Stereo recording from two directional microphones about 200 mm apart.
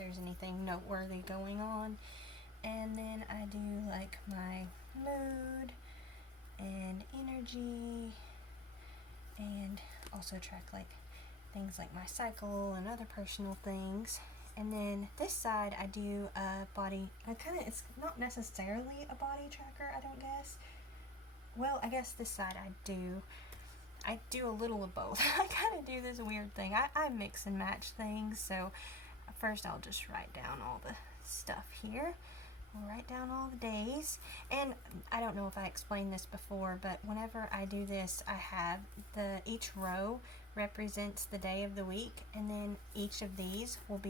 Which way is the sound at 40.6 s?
15° right (ahead or behind).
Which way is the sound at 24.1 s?
15° right (ahead or behind).